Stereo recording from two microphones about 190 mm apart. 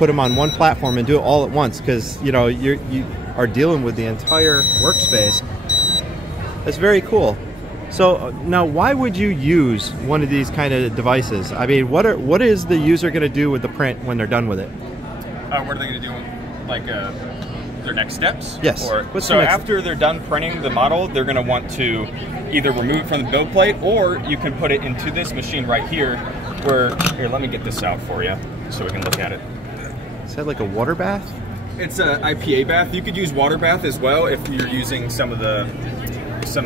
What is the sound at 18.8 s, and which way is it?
Speech, 30° right (ahead or behind).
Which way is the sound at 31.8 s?
75° right (ahead or behind).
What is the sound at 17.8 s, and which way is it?
Speech, 25° right (ahead or behind).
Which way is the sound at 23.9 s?
55° right (ahead or behind).